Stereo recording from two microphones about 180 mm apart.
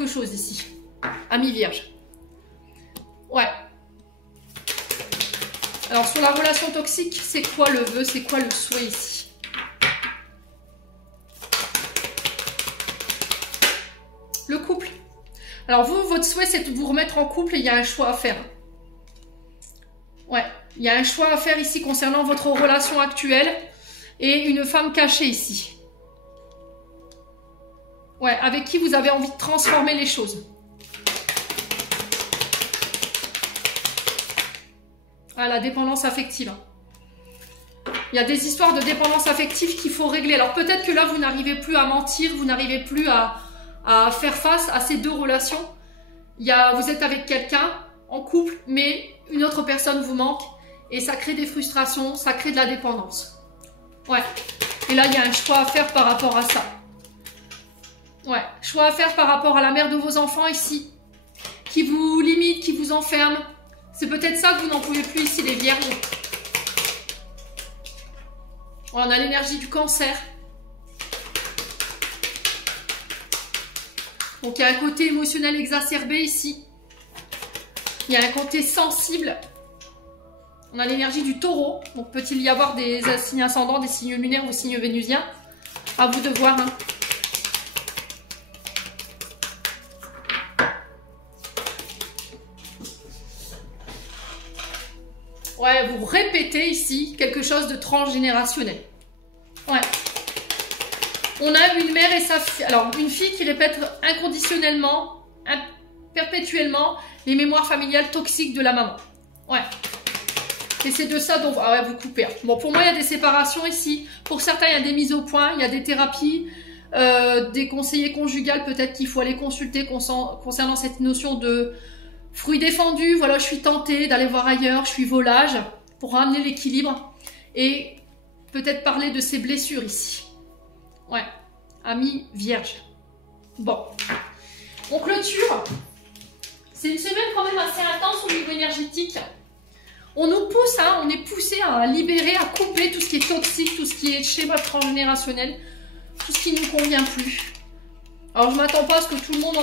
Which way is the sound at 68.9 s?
60° left (ahead or behind).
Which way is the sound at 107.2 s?
60° left (ahead or behind).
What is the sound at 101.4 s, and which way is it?
A woman's voice, 60° left (ahead or behind).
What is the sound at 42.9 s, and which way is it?
A woman's voice, 55° left (ahead or behind).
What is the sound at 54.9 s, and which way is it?
A woman's voice, 60° left (ahead or behind).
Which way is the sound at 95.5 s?
60° left (ahead or behind).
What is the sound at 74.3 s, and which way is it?
A woman's voice, 55° left (ahead or behind).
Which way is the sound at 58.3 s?
60° left (ahead or behind).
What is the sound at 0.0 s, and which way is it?
A woman's voice, 60° left (ahead or behind).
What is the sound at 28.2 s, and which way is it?
A woman's voice, 55° left (ahead or behind).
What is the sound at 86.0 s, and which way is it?
A woman's voice, 60° left (ahead or behind).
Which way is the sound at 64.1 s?
60° left (ahead or behind).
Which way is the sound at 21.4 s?
55° left (ahead or behind).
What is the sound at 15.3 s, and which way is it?
A woman's voice, 60° left (ahead or behind).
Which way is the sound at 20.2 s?
55° left (ahead or behind).